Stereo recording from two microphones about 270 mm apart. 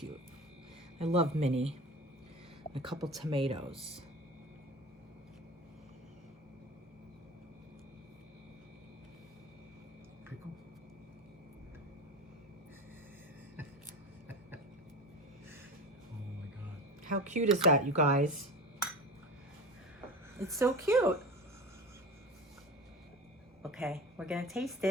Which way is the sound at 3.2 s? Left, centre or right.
Centre.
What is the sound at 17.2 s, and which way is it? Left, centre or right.
Speech, right.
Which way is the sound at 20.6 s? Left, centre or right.
Centre.